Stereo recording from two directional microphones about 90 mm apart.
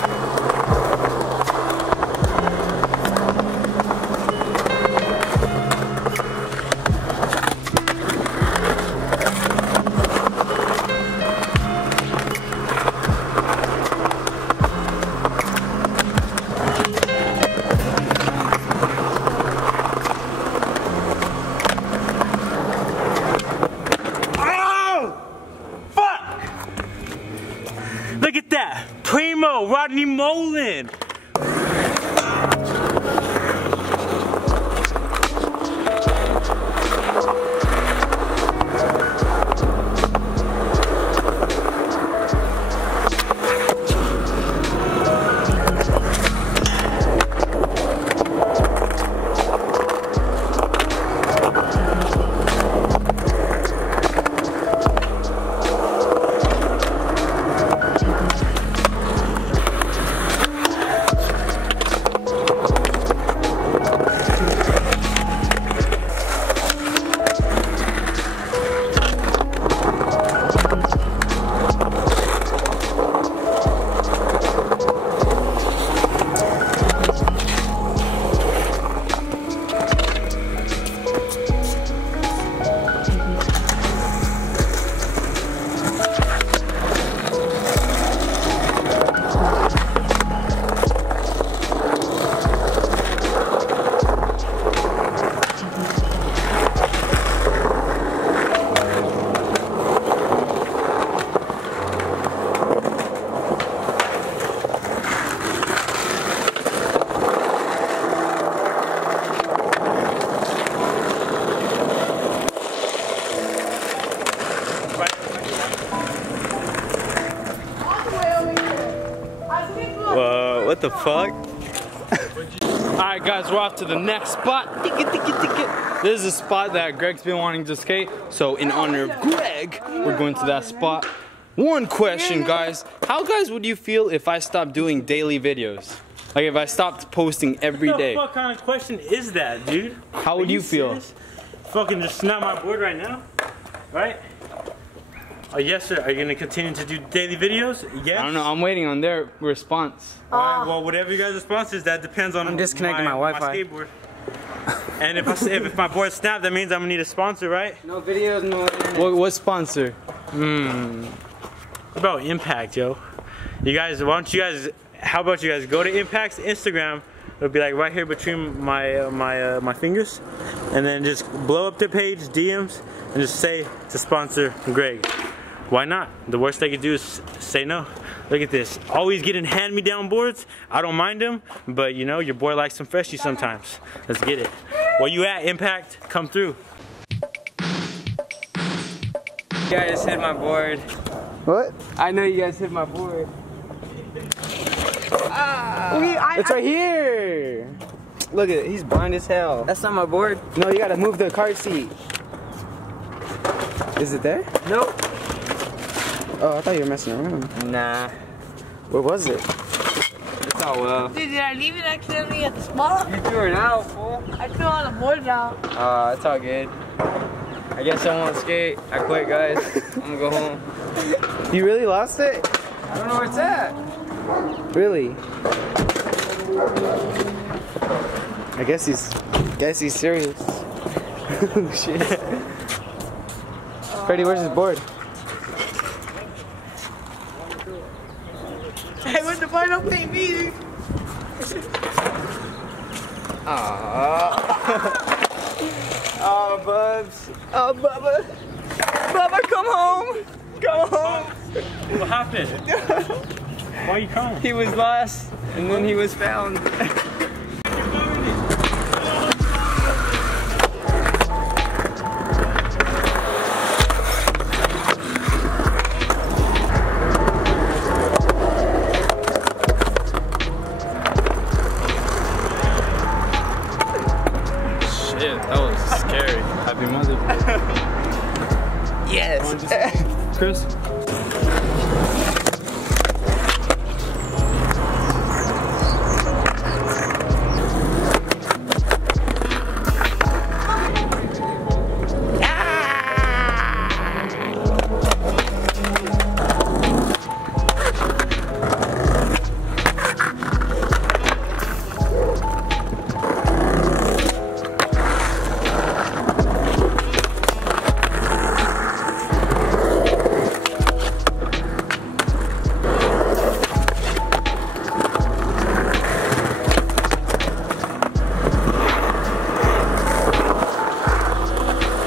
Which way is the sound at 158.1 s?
60° right (ahead or behind).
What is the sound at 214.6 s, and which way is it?
Speech, 15° right (ahead or behind).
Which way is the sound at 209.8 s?
20° left (ahead or behind).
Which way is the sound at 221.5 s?
20° right (ahead or behind).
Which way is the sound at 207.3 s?
30° right (ahead or behind).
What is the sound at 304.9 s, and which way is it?
Music, 5° left (ahead or behind).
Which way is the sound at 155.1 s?
Centre (ahead or behind).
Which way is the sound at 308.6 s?
30° right (ahead or behind).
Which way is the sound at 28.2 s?
15° right (ahead or behind).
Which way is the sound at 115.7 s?
20° right (ahead or behind).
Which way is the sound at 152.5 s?
25° right (ahead or behind).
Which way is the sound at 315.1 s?
Centre (ahead or behind).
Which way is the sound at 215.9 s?
Centre (ahead or behind).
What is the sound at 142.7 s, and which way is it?
Speech, 10° right (ahead or behind).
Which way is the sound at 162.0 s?
Centre (ahead or behind).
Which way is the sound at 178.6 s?
Centre (ahead or behind).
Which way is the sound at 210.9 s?
5° right (ahead or behind).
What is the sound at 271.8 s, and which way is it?
Music, 10° right (ahead or behind).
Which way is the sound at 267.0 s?
10° left (ahead or behind).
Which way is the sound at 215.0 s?
25° right (ahead or behind).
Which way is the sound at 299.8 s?
15° right (ahead or behind).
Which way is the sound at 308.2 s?
25° right (ahead or behind).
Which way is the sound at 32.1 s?
10° left (ahead or behind).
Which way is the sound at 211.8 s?
10° left (ahead or behind).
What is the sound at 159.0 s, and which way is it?
Speech, 5° left (ahead or behind).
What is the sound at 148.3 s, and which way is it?
Speech, 15° left (ahead or behind).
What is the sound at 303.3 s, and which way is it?
Music, 30° left (ahead or behind).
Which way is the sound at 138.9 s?
15° right (ahead or behind).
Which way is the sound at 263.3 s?
15° left (ahead or behind).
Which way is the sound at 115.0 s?
5° right (ahead or behind).